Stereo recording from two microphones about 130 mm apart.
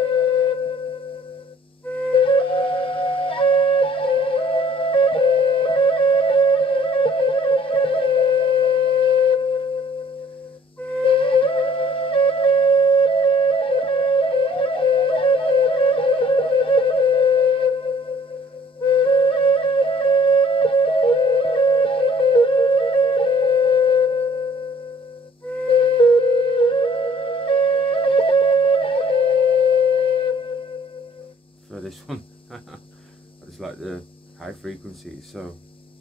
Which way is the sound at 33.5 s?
Centre (ahead or behind).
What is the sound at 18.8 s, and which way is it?
Flute, 45° left (ahead or behind).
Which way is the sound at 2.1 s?
45° left (ahead or behind).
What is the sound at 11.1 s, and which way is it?
Music, 45° left (ahead or behind).